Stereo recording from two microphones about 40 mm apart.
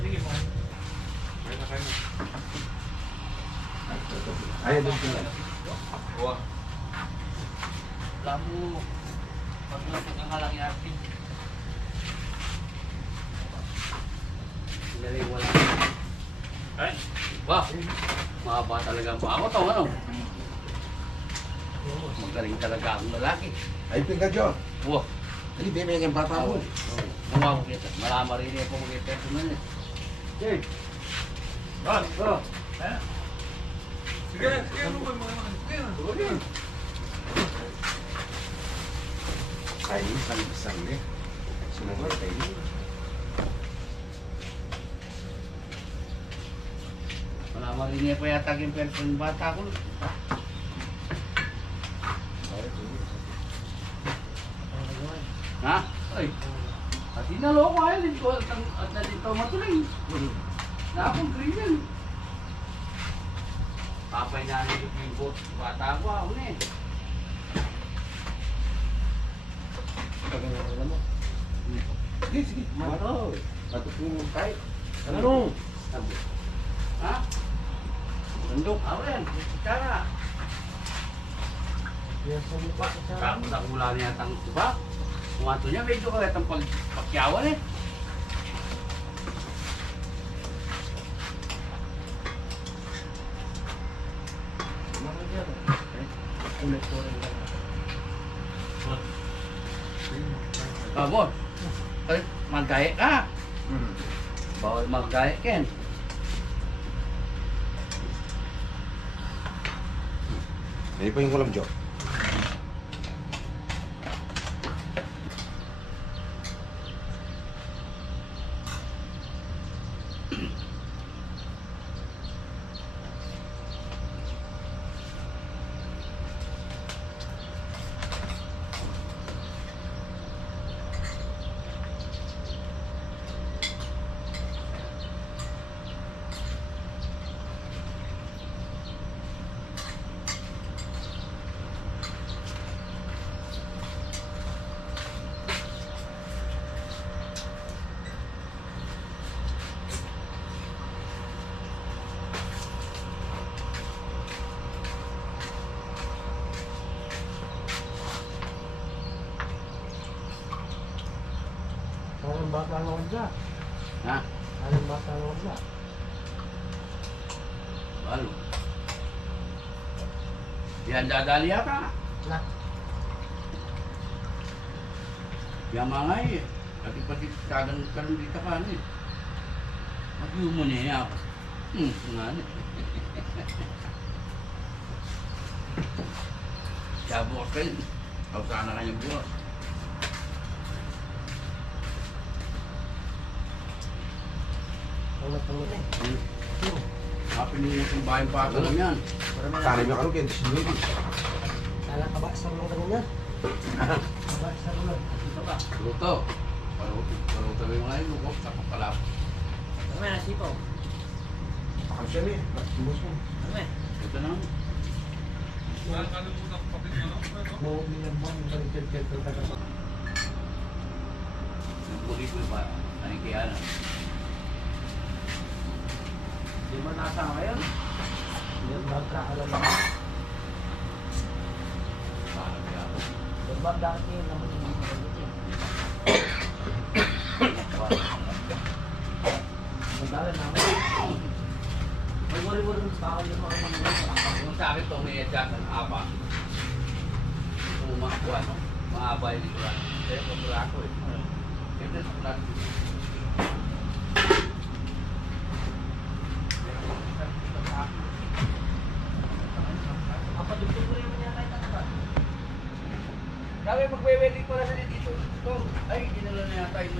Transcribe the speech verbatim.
Sige mo. Kaya na kayo. Ayaw doon sila. Buwa. Lamu. Pag-ulang pagkakalang yung arting. Sinali wala. Ay. Wah. Mahaba talaga ang paa ko to. Ano? Magaling talaga ang lalaki. Ay, pingadyo. Wah. Hindi, bibigyan yung bata mo. Buwa ko kita. Malama rin niya po mag-ipet ko na niya. Okay. Bas, go. Sige, sige. Ano ba mga mga? Sige. Sige. Ay, isang-isang niya. Sumagod, ay niya. Malama rin niya po yata yung person bata ko. Ha? Ay. At inalo ko ay dito at dito matuloy. Na akong green. Papay na rin yung bot. Bata ko ako na eh. Pagkakala mo. Sige, sige. Maro. Matutulong mo kahit. Ano? Ha? Sandok. Ako yan. Cara. Kamu tak mula niya tang diba? Kumato niya medyo ka itang pagpakyawan eh. Kumato niya ba? Eh? Ulit ko rin lang. Kabon? Ay, mag-gaye ka? Bawal mag-gaye ken. Hindi pa yung kulam, Jo. Anong bata naman siya? Ha? Anong bata naman siya? Ano? Yan dadali yata. Na? Yan mga eh. Pati-pati kagan karon dito ka ano eh. Mag-iw mo niya ako. Hmm, nga ano. Siya bukas kayo. Huwag sana kanyang bukas. Hmm. Kapin niyo yung bayan pa ka lang yan. Tanim yung kalugin, sinuwi. Kala kabaksan mo ganun yan. Kabaksan mo. Ito ba? Luto. Paluto yung mga ilo ko, sakot kalap. Ano may nasipaw? Pakam siya niya, tubos mo. Ano may? Ito na. Wala ka lang muna kapit mo, no? Oo, nilang mo, yung balik-ket-ket ng taga. Nagbulit mo ba? Nanikiyana. Di ba nasa ngayon? Yan ba traka lang naman? Parang kaya ako. Yan ba dati naman yung mga kalutin? Magdala naman. May wari-wari mas bakal yung mga mga yung sa akin itong may adjust ng aba. Kung makakuha, no? Maaba yung likuran. Kaya kontra ako eh. Ito sa kulat. Dami magwe-wedding pala sa dito. Ito, ay, ginala na yata yung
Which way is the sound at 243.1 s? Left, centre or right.
Right.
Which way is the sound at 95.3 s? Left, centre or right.
Right.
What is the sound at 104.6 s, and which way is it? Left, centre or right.
Speech, right.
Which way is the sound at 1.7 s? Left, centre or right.
Right.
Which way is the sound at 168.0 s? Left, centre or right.
Right.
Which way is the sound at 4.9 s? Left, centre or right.
Centre.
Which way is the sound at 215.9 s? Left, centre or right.
Right.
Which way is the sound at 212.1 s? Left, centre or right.
Right.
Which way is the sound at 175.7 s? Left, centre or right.
Centre.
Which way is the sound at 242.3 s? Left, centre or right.
Right.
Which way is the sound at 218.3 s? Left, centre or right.
Centre.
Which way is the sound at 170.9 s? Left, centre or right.
Centre.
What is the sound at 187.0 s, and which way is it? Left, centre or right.
Speech, centre.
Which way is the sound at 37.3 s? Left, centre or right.
Right.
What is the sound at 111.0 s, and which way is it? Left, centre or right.
Speech, centre.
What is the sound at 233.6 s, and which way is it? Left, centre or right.
Speech, right.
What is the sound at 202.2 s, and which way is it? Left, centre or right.
Speech, centre.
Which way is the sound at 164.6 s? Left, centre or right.
Centre.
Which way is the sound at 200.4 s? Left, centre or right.
Right.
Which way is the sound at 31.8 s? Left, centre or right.
Right.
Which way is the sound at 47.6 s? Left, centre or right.
Centre.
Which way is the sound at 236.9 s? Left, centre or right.
Centre.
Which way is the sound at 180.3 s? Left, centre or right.
Right.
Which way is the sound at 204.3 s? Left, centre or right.
Right.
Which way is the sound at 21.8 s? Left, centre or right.
Centre.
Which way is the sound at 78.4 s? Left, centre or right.
Right.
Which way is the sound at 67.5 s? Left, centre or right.
Right.